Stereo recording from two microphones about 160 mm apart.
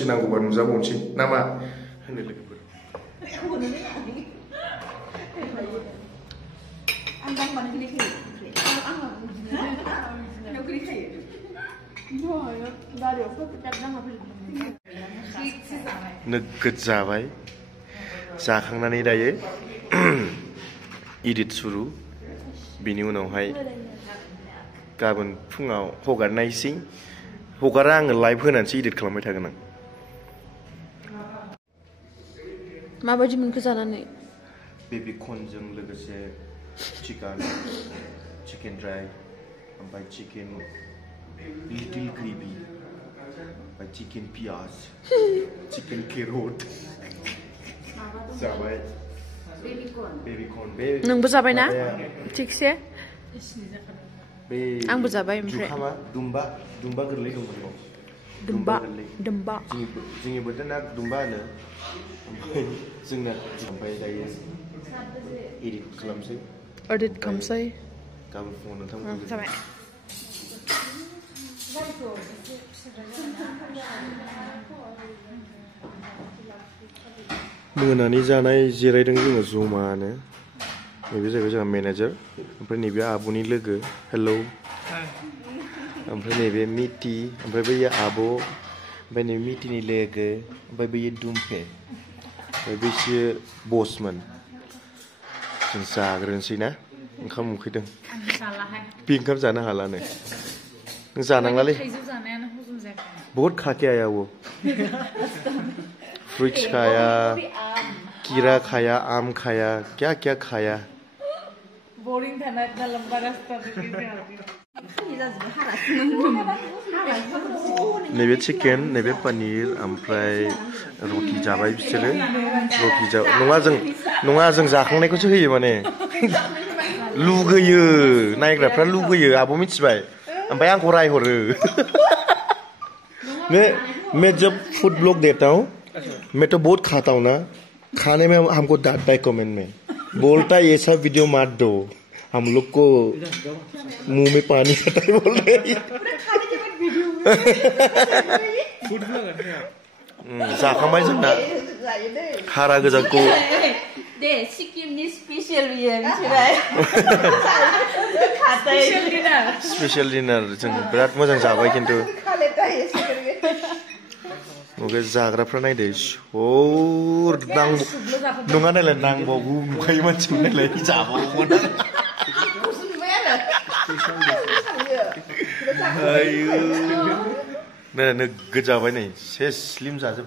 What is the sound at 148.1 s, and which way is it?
Speech, 15° left (ahead or behind).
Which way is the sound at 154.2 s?
75° right (ahead or behind).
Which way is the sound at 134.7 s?
70° left (ahead or behind).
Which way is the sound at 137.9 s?
70° left (ahead or behind).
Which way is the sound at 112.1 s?
20° right (ahead or behind).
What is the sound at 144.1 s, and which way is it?
Speech, 60° left (ahead or behind).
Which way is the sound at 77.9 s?
40° right (ahead or behind).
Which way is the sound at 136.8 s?
65° left (ahead or behind).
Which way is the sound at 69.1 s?
10° left (ahead or behind).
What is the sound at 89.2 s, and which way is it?
Speech, 30° right (ahead or behind).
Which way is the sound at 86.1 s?
Centre (ahead or behind).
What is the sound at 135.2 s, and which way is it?
A man's voice, 45° left (ahead or behind).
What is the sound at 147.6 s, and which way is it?
A man's voice, 50° left (ahead or behind).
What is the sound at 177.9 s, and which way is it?
Speech, 10° left (ahead or behind).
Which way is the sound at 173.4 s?
15° right (ahead or behind).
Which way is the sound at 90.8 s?
35° right (ahead or behind).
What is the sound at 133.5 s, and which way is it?
A man's voice, 50° left (ahead or behind).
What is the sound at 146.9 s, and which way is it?
Chuckle, 30° left (ahead or behind).